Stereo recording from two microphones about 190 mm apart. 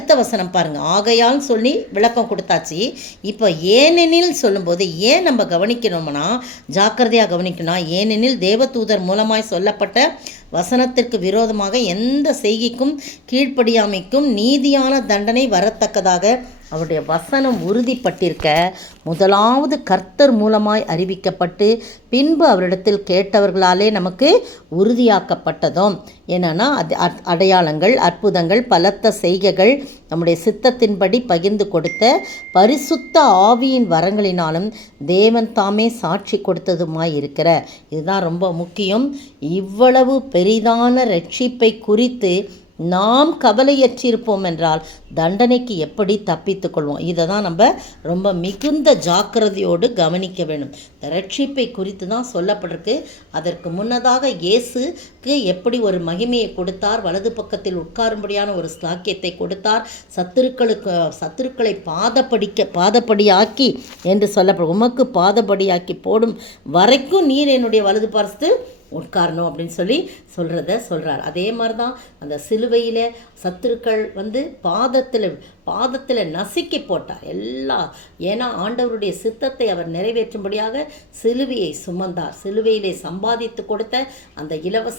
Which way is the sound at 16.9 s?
25° left (ahead or behind).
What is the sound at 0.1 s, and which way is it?
Speech, 35° left (ahead or behind).